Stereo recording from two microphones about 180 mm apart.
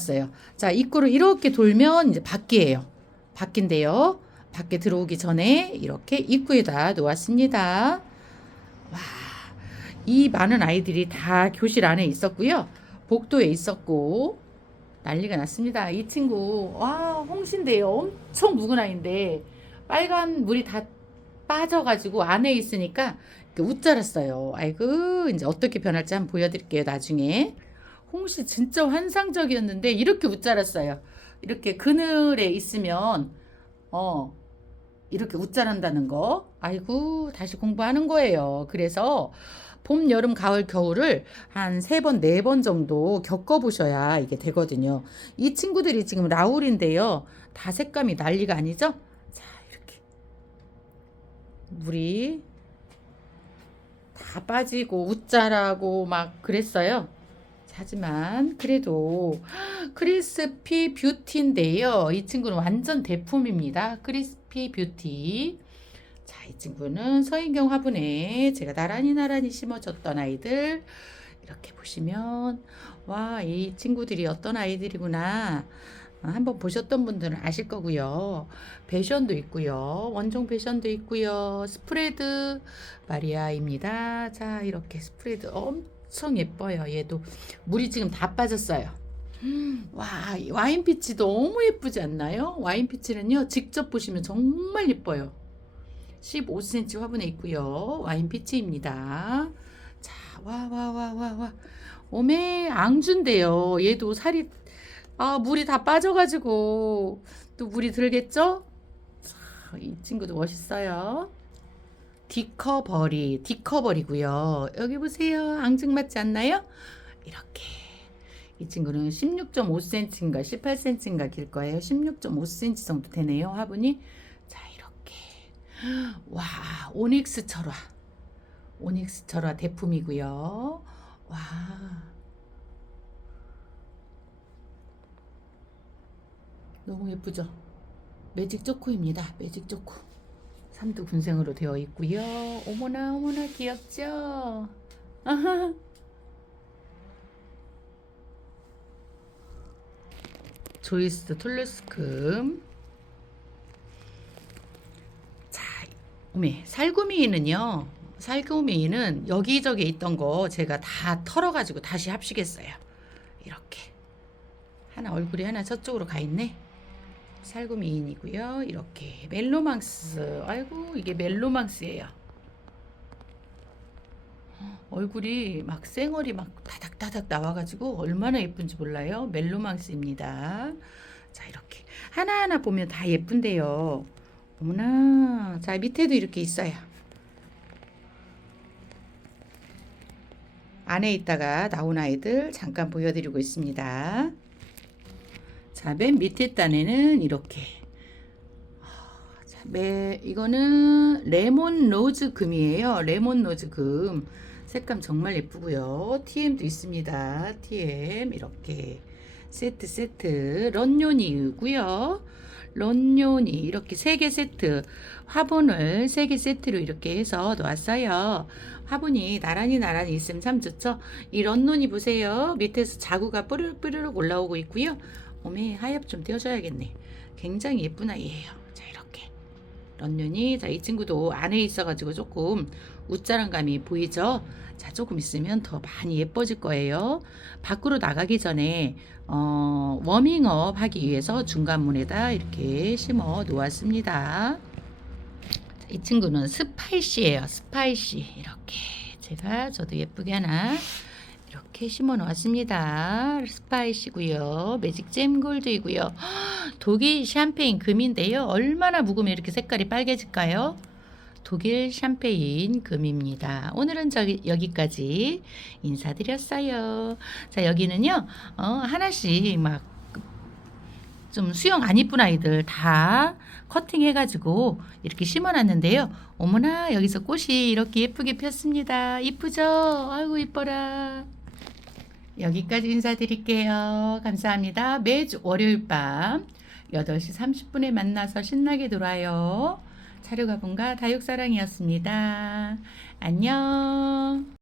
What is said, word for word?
자, 입구를 이렇게 돌면 이제 밖이에요. 밖인데요. 밖에 들어오기 전에 이렇게 입구에다 놓았습니다. 와, 이 많은 아이들이 다 교실 안에 있었고요. 복도에 있었고 난리가 났습니다. 이 친구 와, 홍시인데요. 엄청 묵은 아이인데 빨간 물이 다 빠져가지고 안에 있으니까 웃자랐어요. 아이고, 이제 어떻게 변할지 한번 보여드릴게요. 나중에. 홍시 진짜 환상적이었는데 이렇게 웃자랐어요. 이렇게 그늘에 있으면 어 이렇게 웃자란다는 거. 아이고, 다시 공부하는 거예요. 그래서 봄, 여름, 가을, 겨울을 한 세 번, 네 번 정도 겪어보셔야 이게 되거든요. 이 친구들이 지금 라울인데요. 다 색감이 난리가 아니죠? 자, 이렇게 물이 다 빠지고 웃자라고 막 그랬어요. 하지만 그래도 크리스피 뷰티인데요. 이 친구는 완전 대품입니다. 크리스피 뷰티. 자, 이 친구는 서인경 화분에 제가 나란히 나란히 심어줬던 아이들. 이렇게 보시면 와, 이 친구들이 어떤 아이들이구나. 한번 보셨던 분들은 아실 거고요. 배션도 있고요. 원종 배션도 있고요. 스프레드 마리아입니다. 자, 이렇게 스프레드 엄청 예뻐요. 얘도 물이 지금 다 빠졌어요. 음, 와, 와인피치 너무 예쁘지 않나요? 와인피치는요, 직접 보시면 정말 예뻐요. 십오 센티미터 화분에 있고요. 와인피치입니다. 자, 와, 와, 와, 와, 와. 오메, 앙주인데요. 얘도 살이, 아, 물이 다 빠져가지고 또 물이 들겠죠? 자, 이 친구도 멋있어요. 디커버리, 디커버리고요. 여기 보세요. 앙증맞지 않나요? 이렇게. 이 친구는 십육 점 오 센티미터인가 십팔 센티미터인가 길 거예요. 십육 점 오 센티미터 정도 되네요. 화분이. 자, 이렇게. 와, 오닉스 철화. 오닉스 철화 대품이고요. 와. 너무 예쁘죠? 매직 초코입니다. 매직 초코. 삼두 군생으로 되어 있고요. 어머나 어머나 귀엽죠? 아하. 조이스 툴루스금. 자, 어메, 살구미인은요. 살구미인은 여기저기 있던 거 제가 다 털어가지고 다시 합식했어요. 이렇게. 하나 얼굴이 하나 저쪽으로 가 있네. 살구미인이고요. 이렇게 멜로망스. 아이고, 이게 멜로망스예요. 얼굴이 막 쌩얼이 막 다닥다닥 나와가지고 얼마나 예쁜지 몰라요. 멜로망스입니다. 자, 이렇게 하나하나 보면 다 예쁜데요. 어머나. 자, 밑에도 이렇게 있어요. 안에 있다가 나온 아이들 잠깐 보여드리고 있습니다. 자, 맨 밑에 단에는 이렇게. 자, 매, 이거는 레몬 로즈 금이에요. 레몬 로즈 금. 색감 정말 예쁘고요. 티엠도 있습니다. 티엠 이렇게 세트 세트. 런요니고요. 런요니 이렇게 세 개 세트. 화분을 세 개 세트로 이렇게 해서 놓았어요. 화분이 나란히 나란히 있으면 참 좋죠. 이 런요니 보세요. 밑에서 자구가 뽀르륵 뽀르륵 올라오고 있고요. 어메, 하엽 좀 떼어줘야겠네. 굉장히 예쁜 아이예요. 자, 이렇게 런요니. 자, 이 친구도 안에 있어가지고 조금 웃자란 감이 보이죠? 자, 조금 있으면 더 많이 예뻐질 거예요. 밖으로 나가기 전에 어, 워밍업 하기 위해서 중간문에다 이렇게 심어 놓았습니다. 자, 이 친구는 스파이시예요. 스파이시. 이렇게 제가 저도 예쁘게 하나 이렇게 심어 놓았습니다. 스파이시고요. 매직 잼골드이고요. 독일 샴페인 금인데요. 얼마나 묵으면 이렇게 색깔이 빨개질까요? 독일 샴페인 금입니다. 오늘은 저기 여기까지 인사드렸어요. 자, 여기는요, 어, 하나씩 막 좀 수영 안 이쁜 아이들 다 커팅 해가지고 이렇게 심어놨는데요. 어머나, 여기서 꽃이 이렇게 예쁘게 폈습니다. 이쁘죠? 아이고, 이뻐라. 여기까지 인사드릴게요. 감사합니다. 매주 월요일 밤 여덟 시 삼십 분에 만나서 신나게 놀아요. 차류가분과 다육사랑이었습니다. 안녕.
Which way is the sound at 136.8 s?
30° right (ahead or behind).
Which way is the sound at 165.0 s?
Centre (ahead or behind).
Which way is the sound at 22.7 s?
5° right (ahead or behind).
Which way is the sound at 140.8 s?
10° right (ahead or behind).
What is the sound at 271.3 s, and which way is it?
Speech, 5° left (ahead or behind).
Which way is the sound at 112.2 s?
5° right (ahead or behind).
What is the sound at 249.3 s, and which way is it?
Speech, 5° left (ahead or behind).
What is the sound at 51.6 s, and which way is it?
Speech, 10° left (ahead or behind).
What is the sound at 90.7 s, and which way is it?
A woman's voice, centre (ahead or behind).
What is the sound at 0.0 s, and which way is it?
A woman's voice, centre (ahead or behind).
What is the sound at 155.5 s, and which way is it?
Speech, 10° left (ahead or behind).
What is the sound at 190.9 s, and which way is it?
A woman's voice, 5° left (ahead or behind).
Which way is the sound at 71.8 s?
Centre (ahead or behind).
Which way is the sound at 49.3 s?
10° left (ahead or behind).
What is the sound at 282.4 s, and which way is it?
A woman's voice, 5° right (ahead or behind).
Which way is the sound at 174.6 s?
10° right (ahead or behind).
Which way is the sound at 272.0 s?
5° left (ahead or behind).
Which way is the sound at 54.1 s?
15° left (ahead or behind).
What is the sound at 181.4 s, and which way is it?
A woman's voice, centre (ahead or behind).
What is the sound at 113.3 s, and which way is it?
Speech, 5° right (ahead or behind).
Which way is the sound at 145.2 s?
10° right (ahead or behind).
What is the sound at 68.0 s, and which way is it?
Speech, centre (ahead or behind).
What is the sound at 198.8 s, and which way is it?
Speech, 15° right (ahead or behind).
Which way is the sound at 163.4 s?
Centre (ahead or behind).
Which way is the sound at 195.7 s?
15° right (ahead or behind).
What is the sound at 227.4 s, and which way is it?
Speech, centre (ahead or behind).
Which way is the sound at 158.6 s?
Centre (ahead or behind).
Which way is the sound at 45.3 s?
20° left (ahead or behind).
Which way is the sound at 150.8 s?
5° left (ahead or behind).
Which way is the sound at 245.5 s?
5° left (ahead or behind).